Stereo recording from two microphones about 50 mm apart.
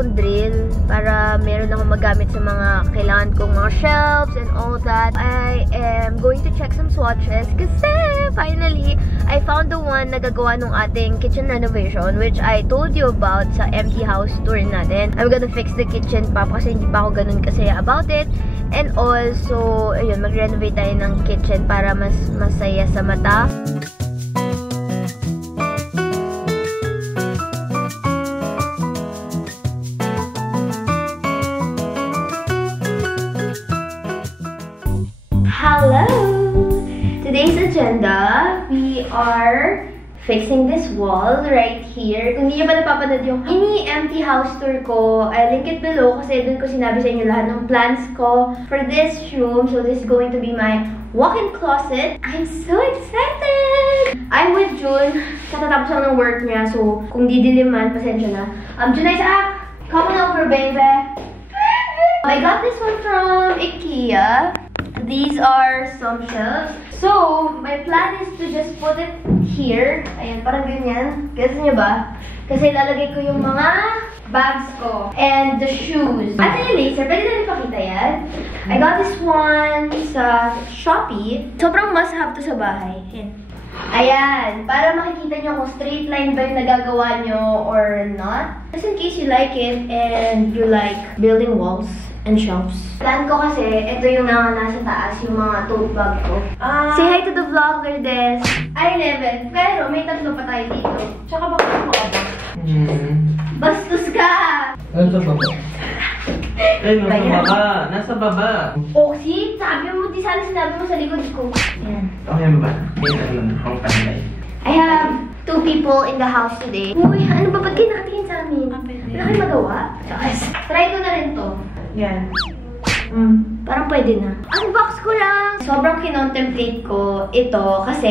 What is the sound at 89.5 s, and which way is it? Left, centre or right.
A woman's voice, right.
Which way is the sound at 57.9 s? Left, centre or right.
Right.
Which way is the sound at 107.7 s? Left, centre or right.
Right.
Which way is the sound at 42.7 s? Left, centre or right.
Right.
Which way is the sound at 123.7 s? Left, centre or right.
Right.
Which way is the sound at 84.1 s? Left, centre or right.
Left.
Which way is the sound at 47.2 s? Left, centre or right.
Centre.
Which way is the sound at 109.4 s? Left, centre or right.
Right.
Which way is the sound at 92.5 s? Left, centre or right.
Right.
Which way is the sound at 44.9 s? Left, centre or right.
Right.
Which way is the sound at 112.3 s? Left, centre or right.
Right.